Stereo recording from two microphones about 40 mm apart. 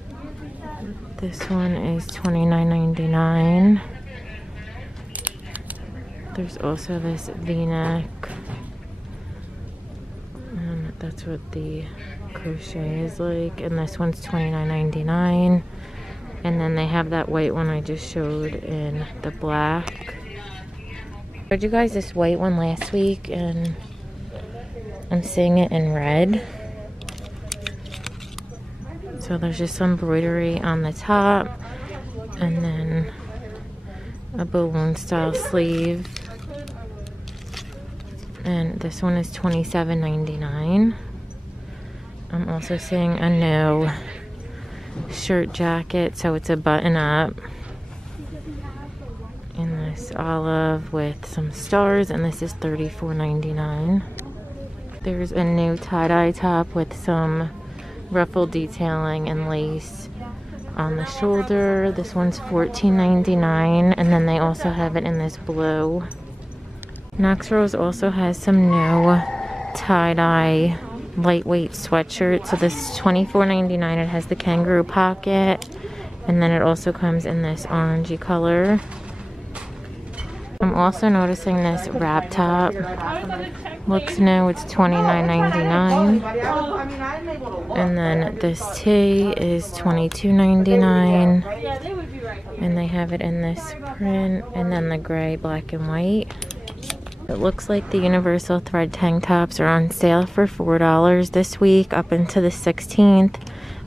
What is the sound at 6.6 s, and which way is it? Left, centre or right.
Speech, right.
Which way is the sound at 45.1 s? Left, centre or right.
Centre.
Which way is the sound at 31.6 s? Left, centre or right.
Right.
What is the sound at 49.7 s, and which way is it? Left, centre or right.
Speech, centre.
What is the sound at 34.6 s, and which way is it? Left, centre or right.
Speech, centre.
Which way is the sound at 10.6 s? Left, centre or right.
Centre.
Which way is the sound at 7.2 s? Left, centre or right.
Centre.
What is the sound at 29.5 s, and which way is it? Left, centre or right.
A woman's voice, centre.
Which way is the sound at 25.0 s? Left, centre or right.
Centre.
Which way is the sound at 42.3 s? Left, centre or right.
Centre.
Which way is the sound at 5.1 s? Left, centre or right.
Right.